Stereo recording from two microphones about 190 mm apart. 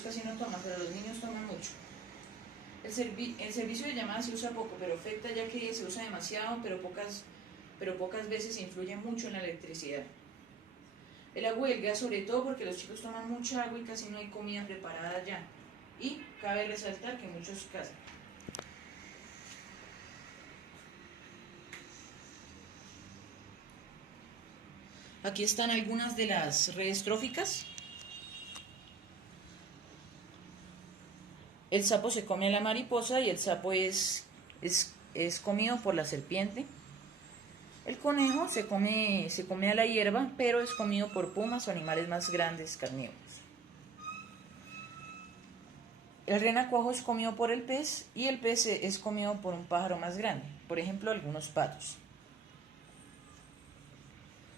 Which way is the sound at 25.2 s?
40° left (ahead or behind).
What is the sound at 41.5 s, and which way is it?
Speech, 20° left (ahead or behind).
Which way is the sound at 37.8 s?
15° left (ahead or behind).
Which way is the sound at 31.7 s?
25° left (ahead or behind).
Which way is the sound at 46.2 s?
15° left (ahead or behind).